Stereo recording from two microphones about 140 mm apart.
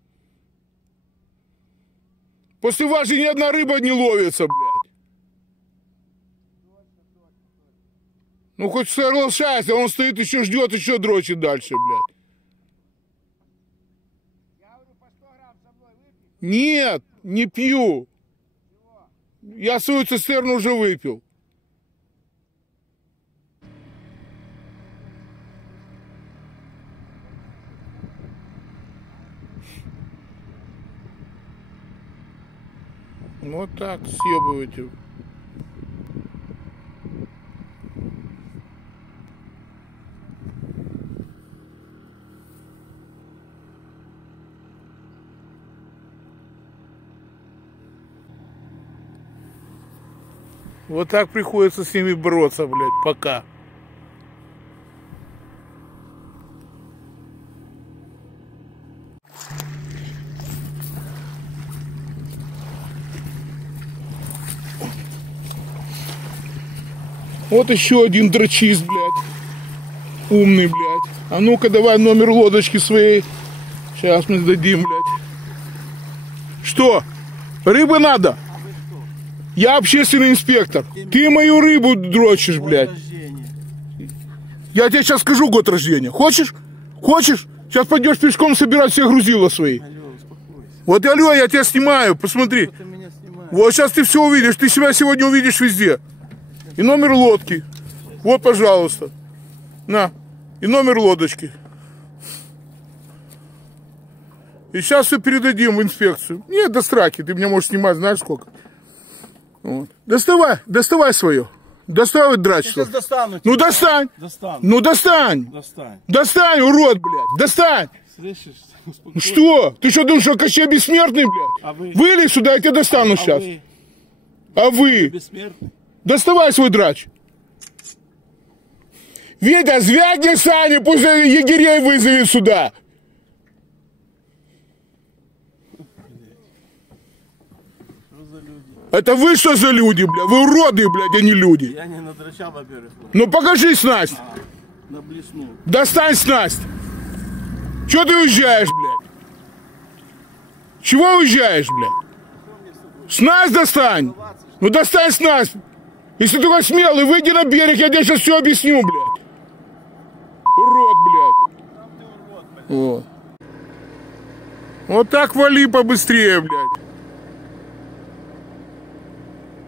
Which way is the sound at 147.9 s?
65° right (ahead or behind).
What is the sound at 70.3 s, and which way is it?
Speech, 90° right.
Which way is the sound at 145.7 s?
60° right (ahead or behind).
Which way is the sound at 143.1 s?
55° right (ahead or behind).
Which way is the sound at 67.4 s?
70° right (ahead or behind).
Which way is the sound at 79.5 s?
60° right (ahead or behind).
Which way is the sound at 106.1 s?
20° right (ahead or behind).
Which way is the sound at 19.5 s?
60° right (ahead or behind).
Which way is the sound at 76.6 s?
60° right (ahead or behind).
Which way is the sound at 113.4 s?
55° right (ahead or behind).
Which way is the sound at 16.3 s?
65° right (ahead or behind).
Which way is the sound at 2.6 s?
60° right (ahead or behind).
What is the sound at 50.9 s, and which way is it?
Speech, 15° right (ahead or behind).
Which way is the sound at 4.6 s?
55° right (ahead or behind).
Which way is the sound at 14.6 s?
25° right (ahead or behind).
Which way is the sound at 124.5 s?
70° right (ahead or behind).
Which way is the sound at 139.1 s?
50° right (ahead or behind).